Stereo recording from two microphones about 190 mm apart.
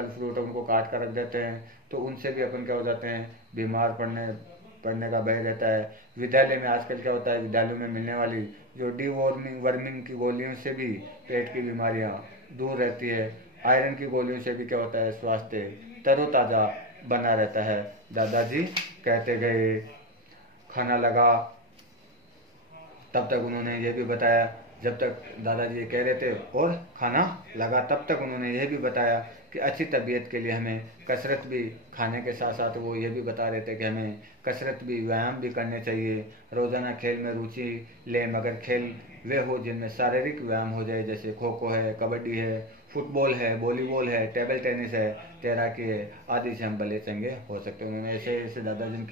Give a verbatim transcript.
Fruit उनको काट कर रख देते हैं, तो उनसे भी अपन क्या हो जाते हैं, बीमार पड़ने पड़ने का भय रहता है। विद्यालय में आजकल क्या होता है, विद्यालयों में मिलने वाली जो डी वर्मिंग वर्मिंग की गोलियों से भी पेट की बीमारियां दूर रहती है। आयरन की गोलियों से भी क्या होता है, स्वास्थ्य तरोताज़ा बना रहता है। दादाजी कहते गए। खाना लगा तब तक उन्होंने ये भी बताया, जब तक दादाजी ये कह रहे थे और खाना लगा तब तक उन्होंने यह भी बताया कि अच्छी तबीयत के लिए हमें कसरत भी, खाने के साथ साथ वो ये भी बता रहे थे कि हमें कसरत भी, व्यायाम भी करने चाहिए। रोज़ाना खेल में रुचि लें, मगर खेल वे हो जिनमें शारीरिक व्यायाम हो जाए, जैसे खो खो है, कबड्डी है, फुटबॉल है, वॉलीबॉल है, टेबल टेनिस है, तैराकी है आदि से हम भले चंगे हो सकते हैं। उन्होंने ऐसे ऐसे दादाजी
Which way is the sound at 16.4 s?
45° right (ahead or behind).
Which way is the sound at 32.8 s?
50° right (ahead or behind).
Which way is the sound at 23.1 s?
50° right (ahead or behind).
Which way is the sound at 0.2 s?
50° right (ahead or behind).